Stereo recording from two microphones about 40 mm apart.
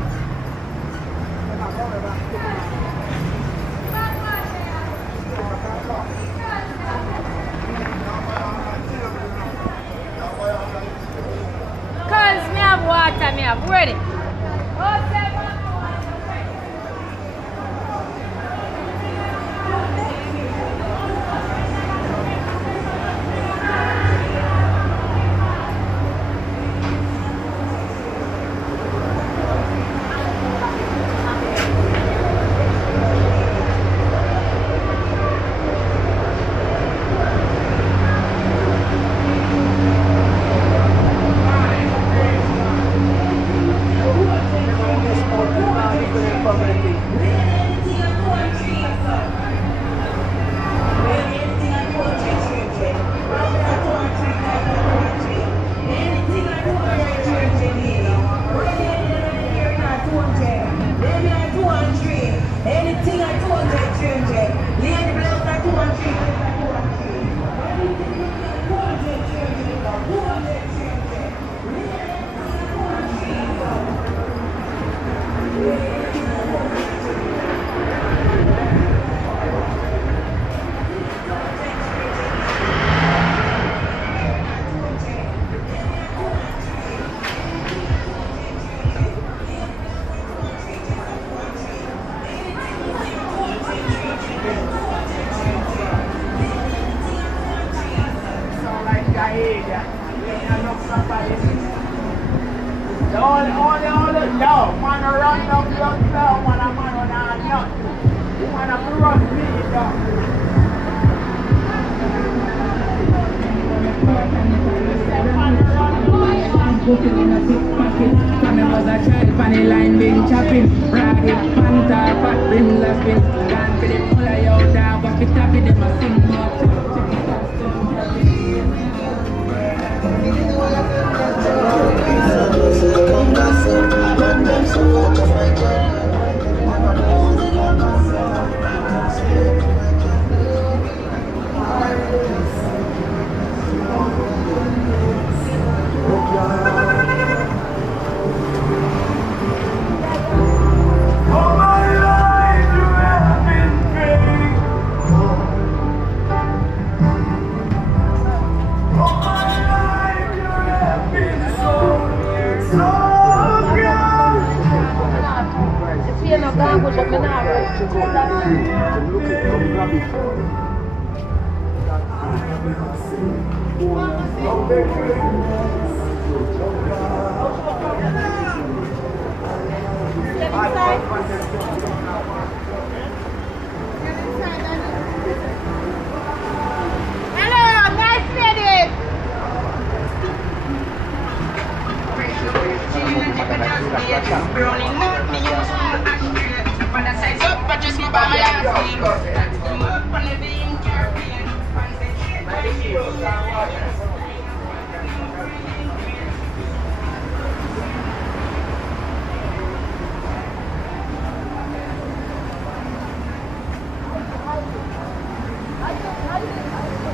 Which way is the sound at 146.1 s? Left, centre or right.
Centre.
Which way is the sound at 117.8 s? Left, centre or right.
Centre.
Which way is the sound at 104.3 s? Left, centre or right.
Centre.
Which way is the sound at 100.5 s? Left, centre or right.
Centre.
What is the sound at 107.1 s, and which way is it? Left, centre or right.
Vehicle, left.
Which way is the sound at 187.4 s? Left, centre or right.
Left.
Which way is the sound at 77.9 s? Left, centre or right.
Centre.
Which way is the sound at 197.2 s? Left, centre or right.
Centre.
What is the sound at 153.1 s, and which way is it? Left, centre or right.
Music, left.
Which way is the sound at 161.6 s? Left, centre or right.
Left.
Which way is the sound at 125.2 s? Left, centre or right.
Centre.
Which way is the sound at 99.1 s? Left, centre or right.
Centre.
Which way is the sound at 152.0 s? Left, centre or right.
Centre.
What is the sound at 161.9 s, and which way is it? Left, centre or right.
Music, centre.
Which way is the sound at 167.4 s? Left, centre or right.
Centre.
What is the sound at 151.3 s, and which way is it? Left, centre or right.
Music, centre.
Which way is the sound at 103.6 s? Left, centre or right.
Centre.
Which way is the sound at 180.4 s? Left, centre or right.
Left.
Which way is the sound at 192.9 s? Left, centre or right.
Left.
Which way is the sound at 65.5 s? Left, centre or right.
Centre.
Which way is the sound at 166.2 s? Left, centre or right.
Centre.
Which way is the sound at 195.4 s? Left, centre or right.
Centre.